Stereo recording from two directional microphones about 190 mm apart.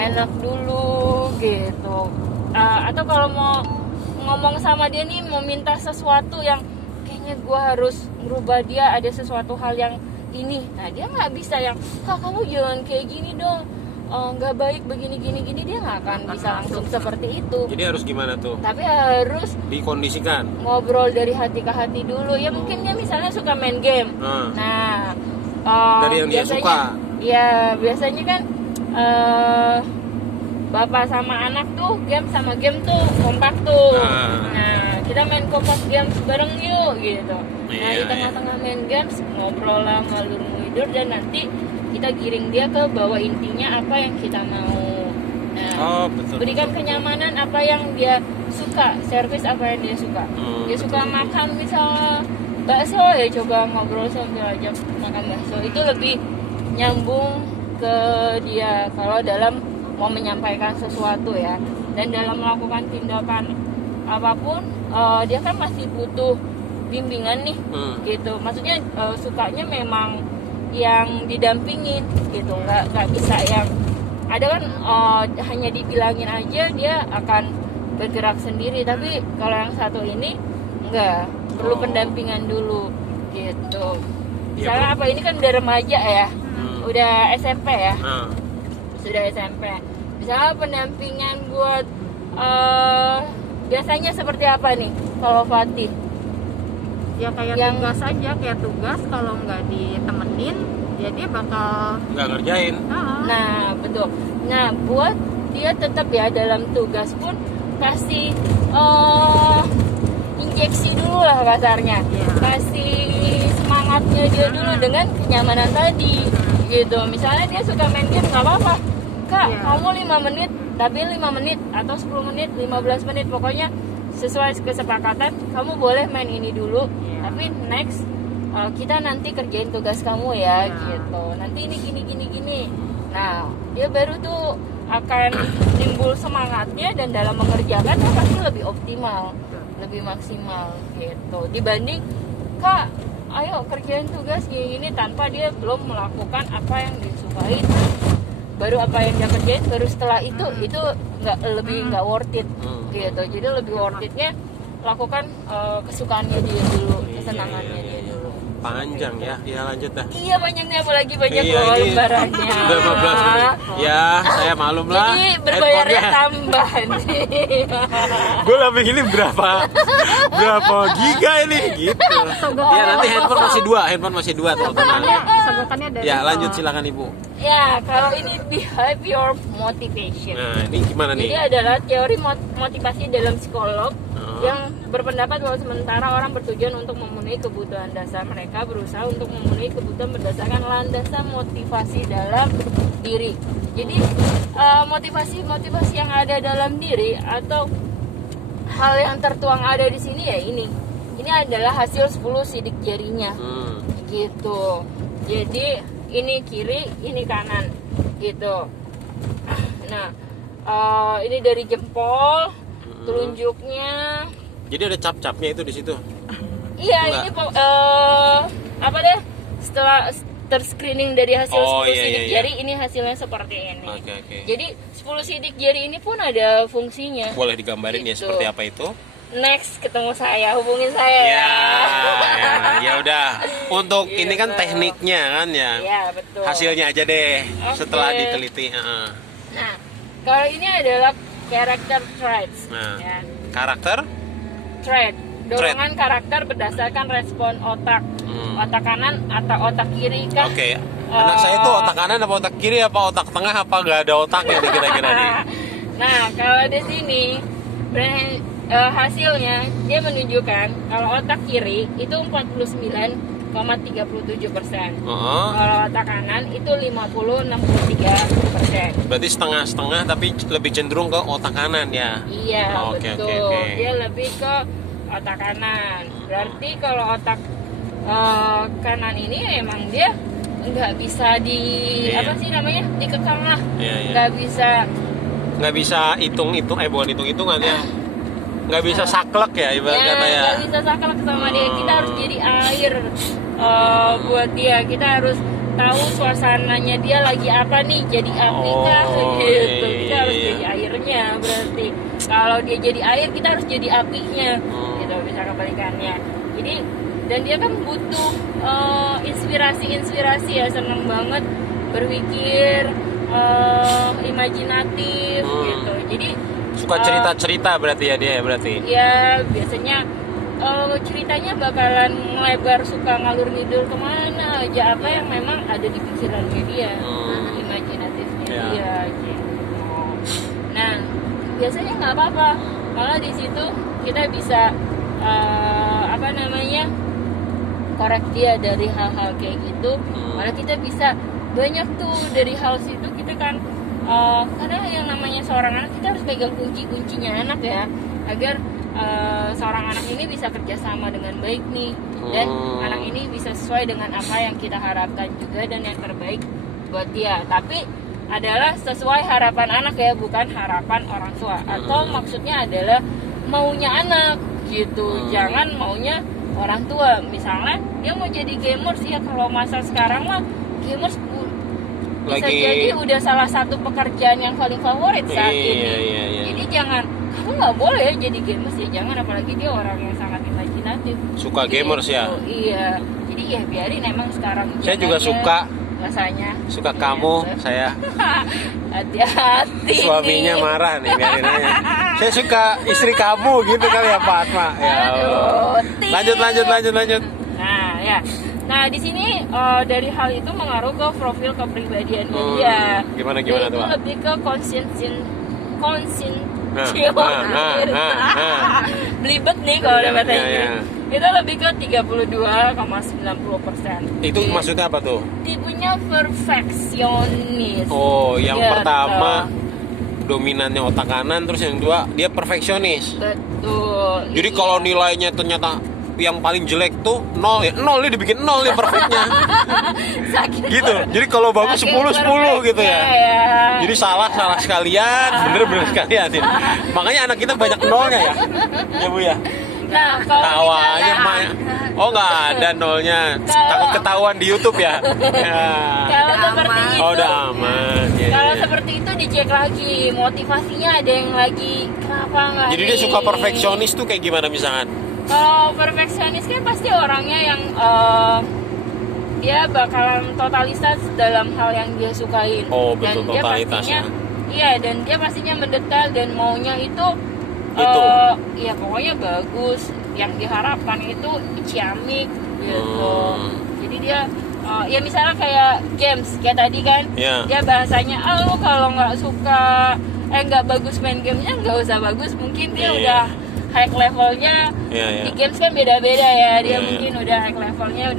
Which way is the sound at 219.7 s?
60° left (ahead or behind).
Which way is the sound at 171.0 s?
Centre (ahead or behind).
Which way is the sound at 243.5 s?
5° right (ahead or behind).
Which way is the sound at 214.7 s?
5° right (ahead or behind).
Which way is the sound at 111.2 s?
15° left (ahead or behind).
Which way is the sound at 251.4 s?
20° right (ahead or behind).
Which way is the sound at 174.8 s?
15° left (ahead or behind).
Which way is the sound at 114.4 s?
10° left (ahead or behind).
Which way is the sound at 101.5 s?
5° right (ahead or behind).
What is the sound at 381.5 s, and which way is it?
Speech, centre (ahead or behind).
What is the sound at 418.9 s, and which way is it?
A man's voice, 5° right (ahead or behind).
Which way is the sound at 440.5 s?
5° left (ahead or behind).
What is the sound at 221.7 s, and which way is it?
A man's voice, 5° right (ahead or behind).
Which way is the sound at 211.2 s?
20° left (ahead or behind).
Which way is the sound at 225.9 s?
30° left (ahead or behind).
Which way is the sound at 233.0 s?
Centre (ahead or behind).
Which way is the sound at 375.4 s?
10° right (ahead or behind).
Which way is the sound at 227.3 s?
5° right (ahead or behind).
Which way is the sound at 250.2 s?
Centre (ahead or behind).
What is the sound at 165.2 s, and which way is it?
Speech, 15° left (ahead or behind).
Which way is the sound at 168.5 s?
Centre (ahead or behind).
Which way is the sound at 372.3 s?
5° right (ahead or behind).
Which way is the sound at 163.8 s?
Centre (ahead or behind).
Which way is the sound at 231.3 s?
5° right (ahead or behind).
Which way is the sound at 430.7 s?
Centre (ahead or behind).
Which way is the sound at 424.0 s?
Centre (ahead or behind).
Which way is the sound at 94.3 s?
15° left (ahead or behind).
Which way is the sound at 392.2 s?
10° right (ahead or behind).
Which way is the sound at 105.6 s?
20° left (ahead or behind).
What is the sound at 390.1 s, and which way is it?
Speech, 15° right (ahead or behind).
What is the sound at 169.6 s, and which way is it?
Speech, 20° left (ahead or behind).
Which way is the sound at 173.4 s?
5° right (ahead or behind).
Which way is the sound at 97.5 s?
15° left (ahead or behind).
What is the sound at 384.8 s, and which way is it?
Speech, 10° right (ahead or behind).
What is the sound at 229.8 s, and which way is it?
Speech, 30° left (ahead or behind).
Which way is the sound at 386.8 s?
5° right (ahead or behind).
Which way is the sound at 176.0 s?
Centre (ahead or behind).